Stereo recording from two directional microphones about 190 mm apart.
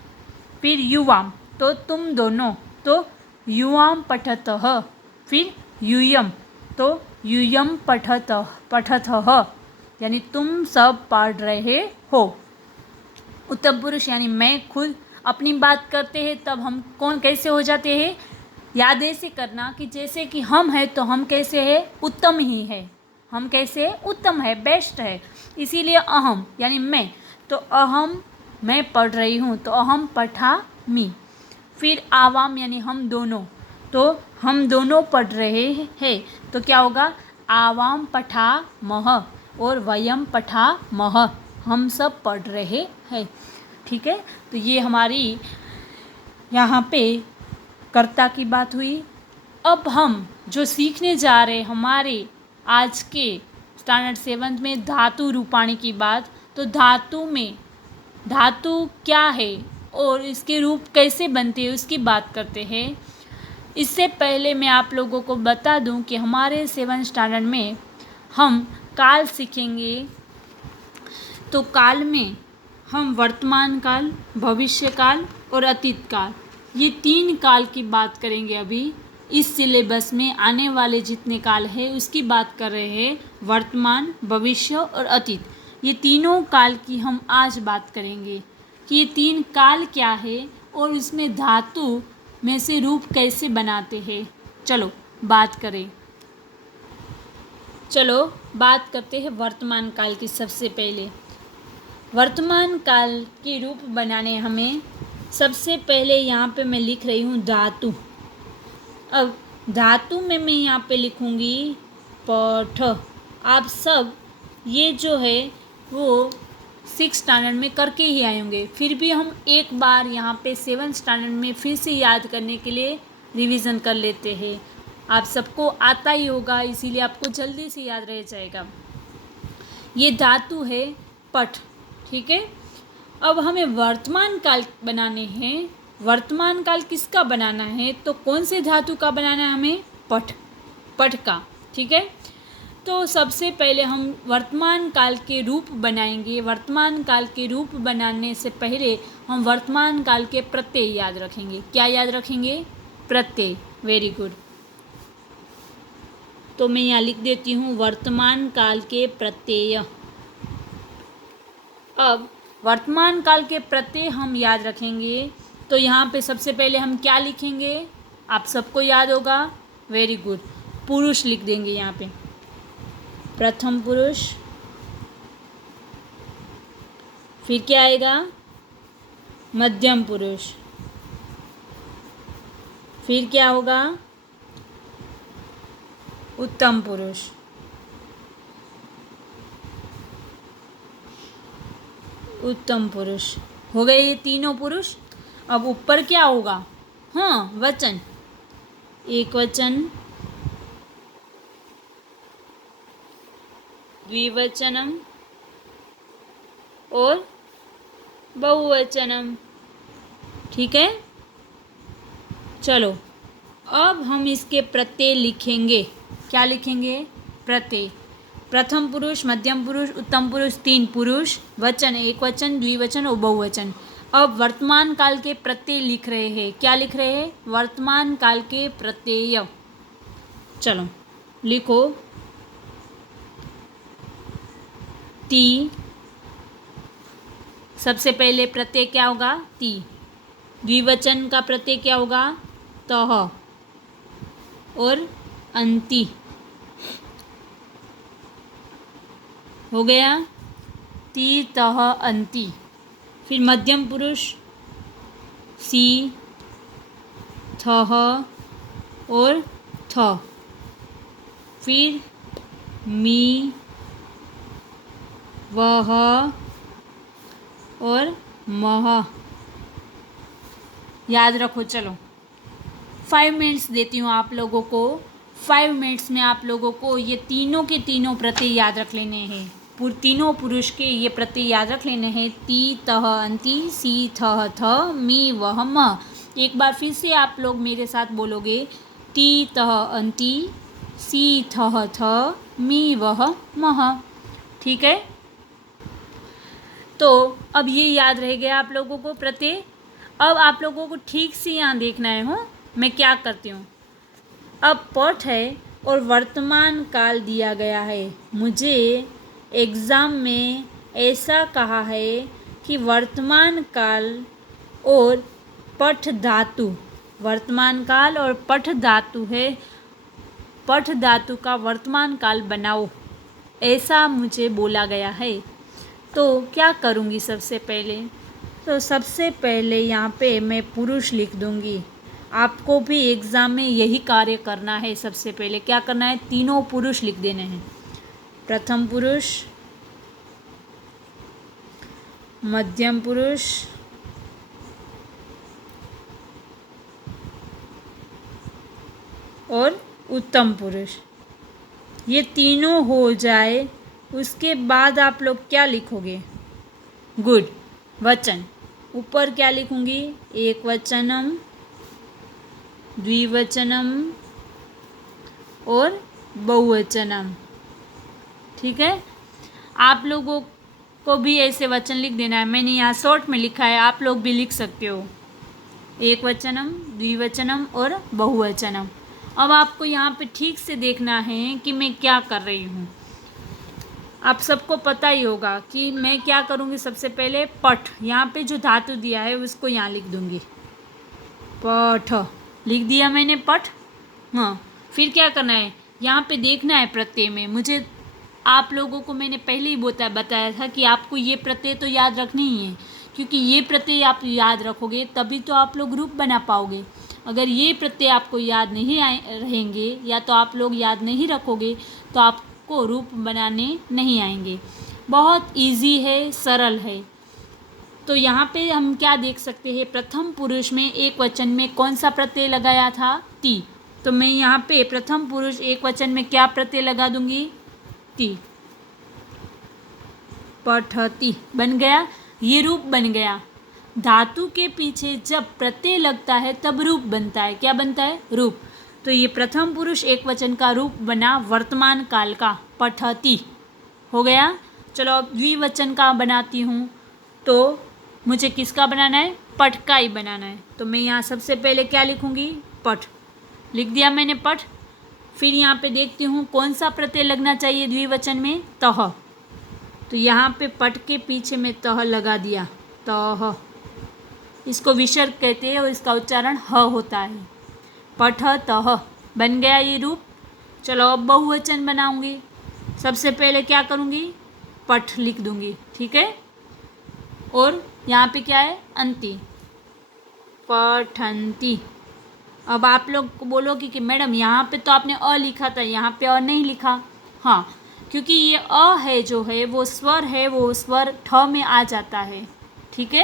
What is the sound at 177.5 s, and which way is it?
A woman's voice, 25° right (ahead or behind).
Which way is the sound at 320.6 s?
15° right (ahead or behind).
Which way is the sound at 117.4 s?
20° right (ahead or behind).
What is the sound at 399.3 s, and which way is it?
A woman's voice, 20° right (ahead or behind).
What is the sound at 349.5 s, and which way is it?
A woman's voice, 10° right (ahead or behind).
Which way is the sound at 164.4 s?
15° right (ahead or behind).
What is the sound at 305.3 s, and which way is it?
A woman's voice, 15° right (ahead or behind).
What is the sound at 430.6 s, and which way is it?
A woman's voice, 15° right (ahead or behind).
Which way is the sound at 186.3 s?
15° right (ahead or behind).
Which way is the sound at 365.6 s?
20° right (ahead or behind).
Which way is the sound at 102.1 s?
25° right (ahead or behind).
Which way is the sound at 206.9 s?
30° right (ahead or behind).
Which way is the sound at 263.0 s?
30° right (ahead or behind).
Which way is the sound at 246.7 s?
10° left (ahead or behind).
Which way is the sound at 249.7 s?
30° right (ahead or behind).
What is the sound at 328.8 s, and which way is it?
A woman's voice, 15° right (ahead or behind).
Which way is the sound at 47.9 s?
10° left (ahead or behind).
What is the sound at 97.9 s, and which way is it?
A woman's voice, 20° right (ahead or behind).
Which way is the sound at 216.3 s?
15° right (ahead or behind).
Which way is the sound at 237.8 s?
10° right (ahead or behind).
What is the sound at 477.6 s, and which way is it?
A woman's voice, 20° right (ahead or behind).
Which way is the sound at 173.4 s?
25° right (ahead or behind).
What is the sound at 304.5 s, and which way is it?
A woman's voice, 15° right (ahead or behind).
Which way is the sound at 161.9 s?
35° right (ahead or behind).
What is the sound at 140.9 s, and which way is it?
A woman's voice, 20° right (ahead or behind).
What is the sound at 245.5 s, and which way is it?
A woman's voice, 30° right (ahead or behind).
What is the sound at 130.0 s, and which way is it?
A woman's voice, 20° right (ahead or behind).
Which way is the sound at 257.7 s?
30° right (ahead or behind).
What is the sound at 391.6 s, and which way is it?
A woman's voice, 20° right (ahead or behind).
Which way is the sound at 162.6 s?
15° right (ahead or behind).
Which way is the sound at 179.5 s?
30° right (ahead or behind).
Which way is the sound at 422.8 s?
20° right (ahead or behind).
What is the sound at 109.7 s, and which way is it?
A woman's voice, 20° right (ahead or behind).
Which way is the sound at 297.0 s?
20° right (ahead or behind).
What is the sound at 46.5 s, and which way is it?
A woman's voice, 5° left (ahead or behind).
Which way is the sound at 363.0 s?
20° right (ahead or behind).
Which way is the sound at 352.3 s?
10° right (ahead or behind).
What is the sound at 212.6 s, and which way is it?
A woman's voice, 30° right (ahead or behind).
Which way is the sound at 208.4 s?
30° right (ahead or behind).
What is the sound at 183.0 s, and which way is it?
A woman's voice, 25° right (ahead or behind).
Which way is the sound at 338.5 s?
15° right (ahead or behind).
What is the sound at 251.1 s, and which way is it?
A woman's voice, 15° right (ahead or behind).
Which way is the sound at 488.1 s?
20° right (ahead or behind).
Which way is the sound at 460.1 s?
15° right (ahead or behind).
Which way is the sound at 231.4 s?
25° right (ahead or behind).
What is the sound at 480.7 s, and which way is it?
A woman's voice, 15° right (ahead or behind).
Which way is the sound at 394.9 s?
20° right (ahead or behind).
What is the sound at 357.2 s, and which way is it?
A woman's voice, 15° right (ahead or behind).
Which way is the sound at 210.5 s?
30° right (ahead or behind).